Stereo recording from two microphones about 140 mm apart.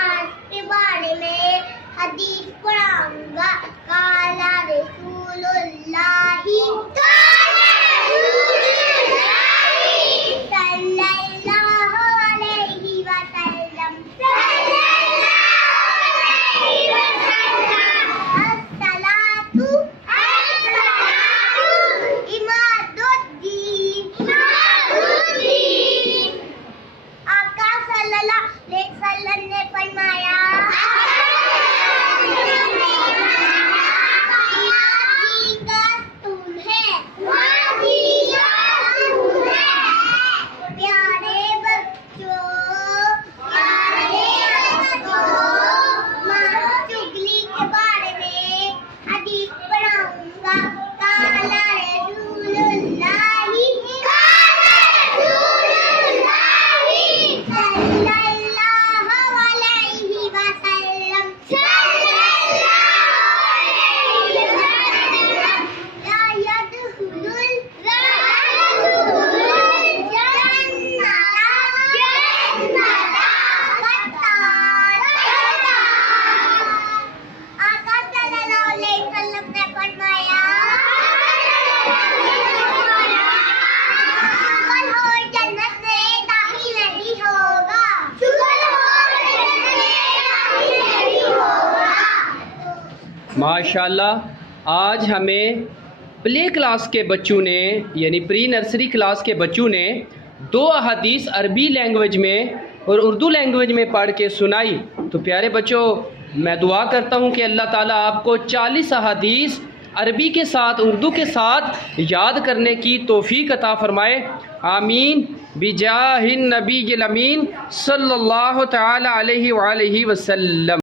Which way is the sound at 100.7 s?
35° left (ahead or behind).